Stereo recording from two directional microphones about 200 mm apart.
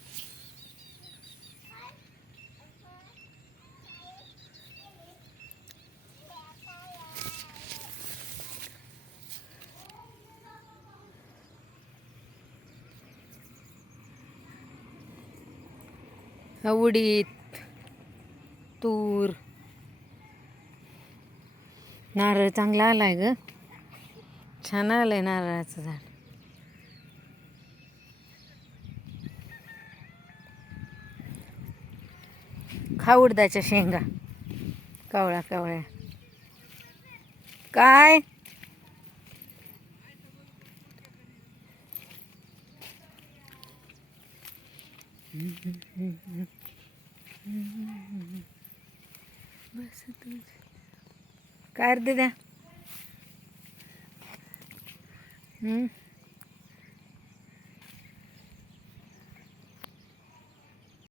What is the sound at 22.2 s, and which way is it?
Speech, 10° right (ahead or behind).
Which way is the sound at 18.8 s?
5° left (ahead or behind).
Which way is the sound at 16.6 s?
5° right (ahead or behind).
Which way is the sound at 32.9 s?
Centre (ahead or behind).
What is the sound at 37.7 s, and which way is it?
Speech, 10° right (ahead or behind).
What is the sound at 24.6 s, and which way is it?
A woman's voice, centre (ahead or behind).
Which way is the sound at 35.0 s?
15° right (ahead or behind).